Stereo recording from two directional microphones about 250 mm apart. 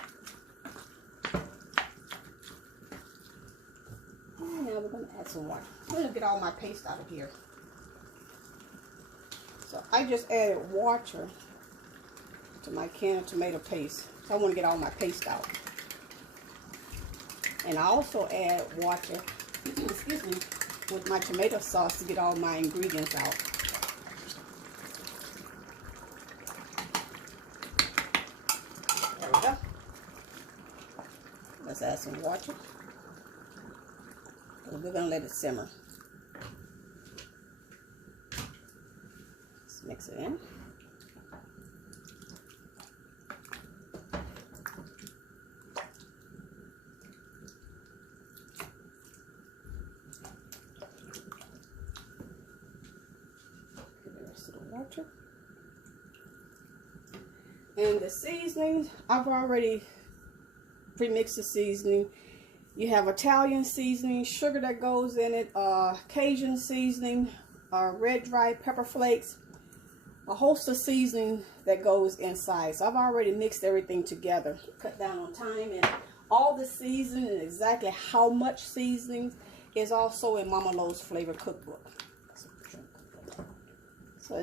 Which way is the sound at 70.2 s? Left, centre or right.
Right.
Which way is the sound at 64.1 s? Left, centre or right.
Right.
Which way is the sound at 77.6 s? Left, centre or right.
Right.